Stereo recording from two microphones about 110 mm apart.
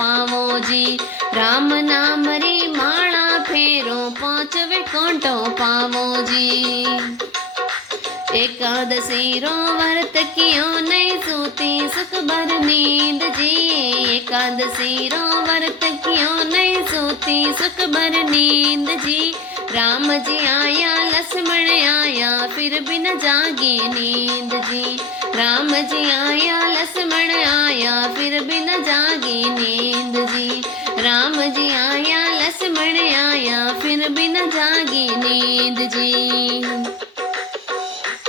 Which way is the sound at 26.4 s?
25° right (ahead or behind).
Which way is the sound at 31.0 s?
10° right (ahead or behind).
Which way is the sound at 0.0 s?
25° right (ahead or behind).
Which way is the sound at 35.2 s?
35° right (ahead or behind).